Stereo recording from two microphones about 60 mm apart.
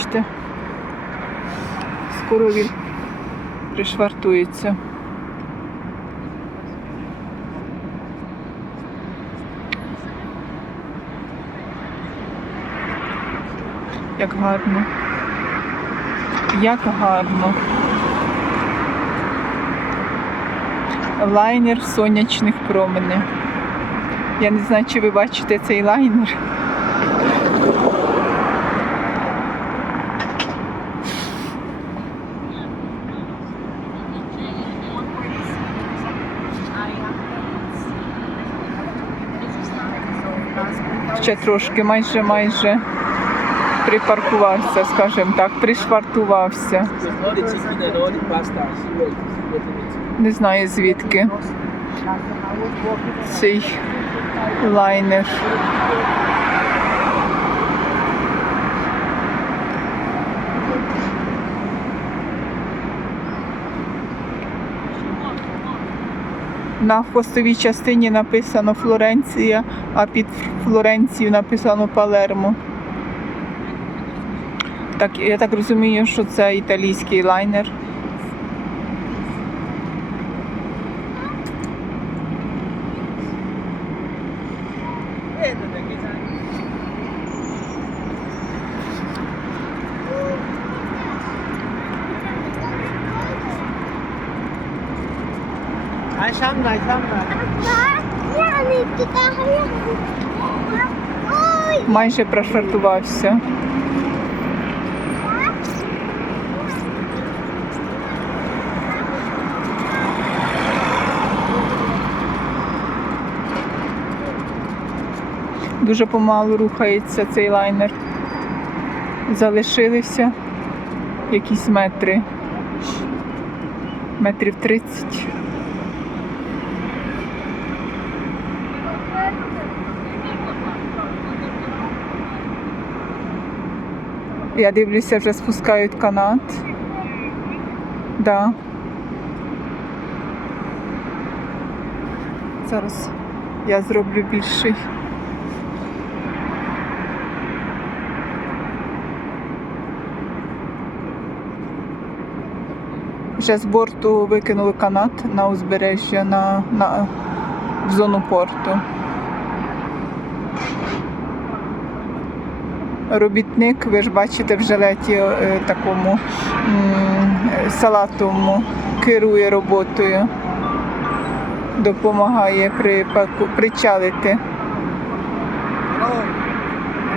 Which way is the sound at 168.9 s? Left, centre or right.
Left.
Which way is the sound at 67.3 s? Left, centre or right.
Left.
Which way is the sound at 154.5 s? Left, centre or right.
Left.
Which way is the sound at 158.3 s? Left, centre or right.
Left.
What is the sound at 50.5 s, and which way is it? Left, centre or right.
Speech, left.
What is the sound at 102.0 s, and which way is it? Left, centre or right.
Speech, left.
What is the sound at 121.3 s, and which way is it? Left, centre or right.
Speech, left.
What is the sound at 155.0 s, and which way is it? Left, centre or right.
Speech, left.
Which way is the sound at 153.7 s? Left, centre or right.
Left.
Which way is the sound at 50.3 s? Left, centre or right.
Left.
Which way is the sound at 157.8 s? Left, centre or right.
Left.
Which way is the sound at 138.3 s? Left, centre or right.
Left.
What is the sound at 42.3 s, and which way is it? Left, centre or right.
Vehicle, left.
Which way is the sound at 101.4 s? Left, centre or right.
Centre.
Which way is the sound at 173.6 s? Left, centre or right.
Left.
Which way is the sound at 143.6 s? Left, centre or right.
Left.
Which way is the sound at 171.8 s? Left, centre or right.
Left.